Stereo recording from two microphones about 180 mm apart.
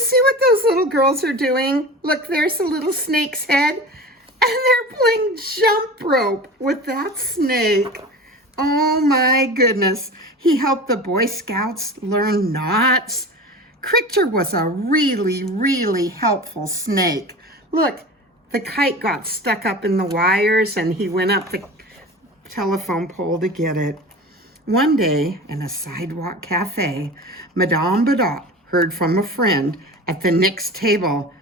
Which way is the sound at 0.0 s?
60° right (ahead or behind).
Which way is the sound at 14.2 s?
55° right (ahead or behind).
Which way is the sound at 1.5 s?
60° right (ahead or behind).